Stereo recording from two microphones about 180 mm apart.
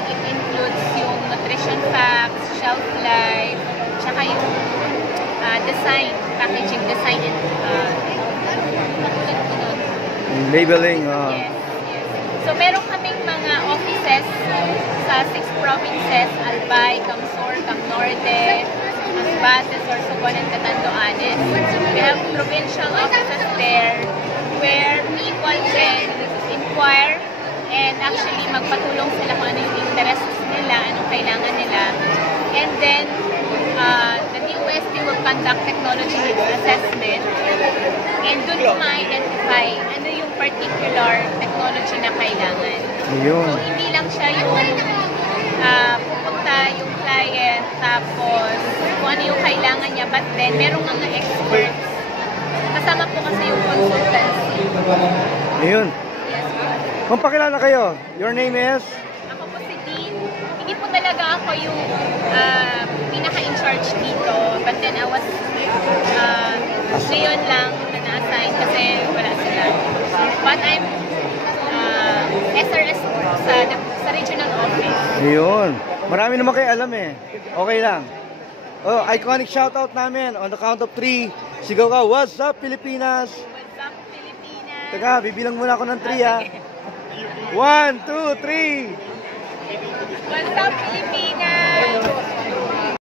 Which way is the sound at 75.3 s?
15° left (ahead or behind).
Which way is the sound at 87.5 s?
5° left (ahead or behind).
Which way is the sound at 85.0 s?
15° left (ahead or behind).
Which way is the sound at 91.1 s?
5° left (ahead or behind).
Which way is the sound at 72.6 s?
Centre (ahead or behind).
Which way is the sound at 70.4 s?
Centre (ahead or behind).